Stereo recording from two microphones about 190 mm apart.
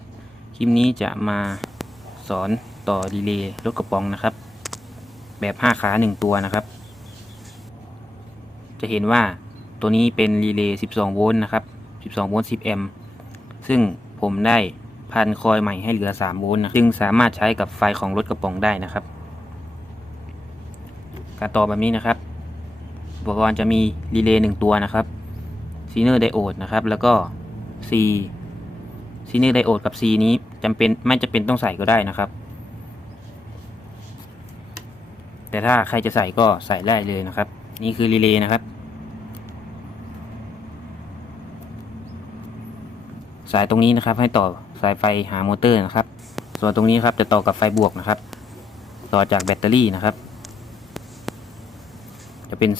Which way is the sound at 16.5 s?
30° left (ahead or behind).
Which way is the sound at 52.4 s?
25° left (ahead or behind).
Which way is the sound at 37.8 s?
30° left (ahead or behind).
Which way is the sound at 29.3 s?
5° left (ahead or behind).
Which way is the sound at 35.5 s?
10° left (ahead or behind).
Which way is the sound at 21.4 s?
5° left (ahead or behind).